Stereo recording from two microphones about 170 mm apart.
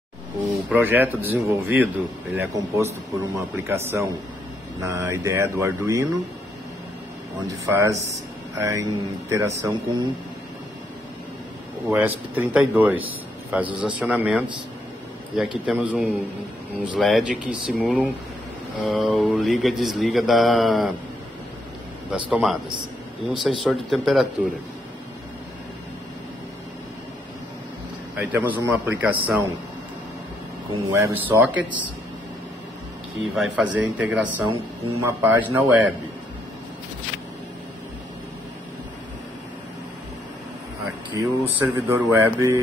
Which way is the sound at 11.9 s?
10° right (ahead or behind).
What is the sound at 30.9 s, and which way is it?
Speech, 10° right (ahead or behind).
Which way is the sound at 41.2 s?
20° right (ahead or behind).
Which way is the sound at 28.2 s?
10° right (ahead or behind).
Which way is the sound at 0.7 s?
10° right (ahead or behind).